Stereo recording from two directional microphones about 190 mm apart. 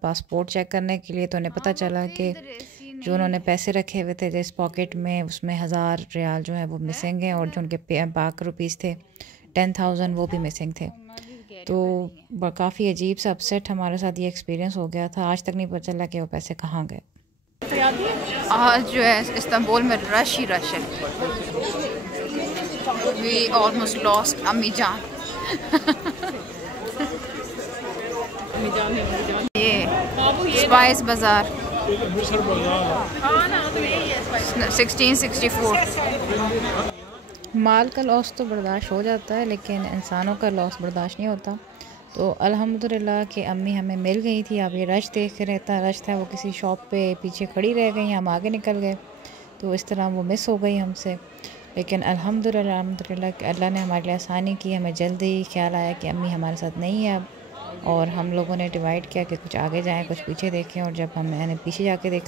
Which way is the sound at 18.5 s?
Centre (ahead or behind).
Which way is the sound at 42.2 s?
45° right (ahead or behind).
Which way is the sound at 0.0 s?
45° right (ahead or behind).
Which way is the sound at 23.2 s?
Centre (ahead or behind).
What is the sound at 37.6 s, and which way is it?
A woman's voice, 50° right (ahead or behind).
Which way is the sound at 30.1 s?
35° right (ahead or behind).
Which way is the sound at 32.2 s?
40° left (ahead or behind).